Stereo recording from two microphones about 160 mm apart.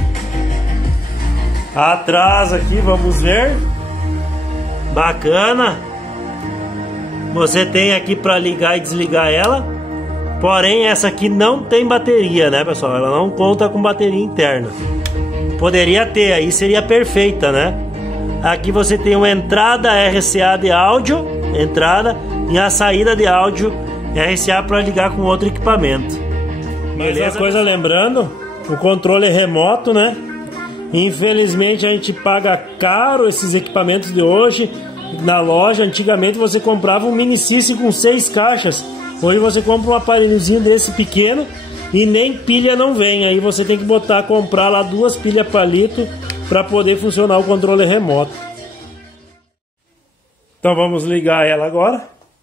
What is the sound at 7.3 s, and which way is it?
A man's voice, 5° left (ahead or behind).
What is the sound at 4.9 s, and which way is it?
A man's voice, 5° left (ahead or behind).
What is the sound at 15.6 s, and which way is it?
A man's voice, centre (ahead or behind).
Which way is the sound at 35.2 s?
30° left (ahead or behind).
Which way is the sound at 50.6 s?
10° left (ahead or behind).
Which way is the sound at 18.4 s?
Centre (ahead or behind).